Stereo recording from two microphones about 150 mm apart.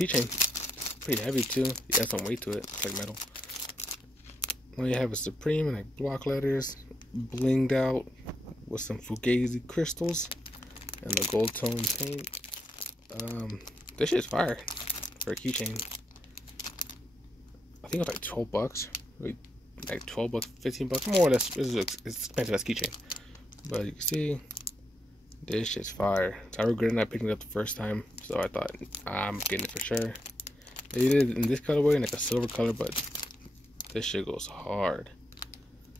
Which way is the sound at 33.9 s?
5° left (ahead or behind).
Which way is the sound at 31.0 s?
5° left (ahead or behind).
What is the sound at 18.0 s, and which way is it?
Speech, 10° left (ahead or behind).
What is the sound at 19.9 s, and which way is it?
Speech, 5° left (ahead or behind).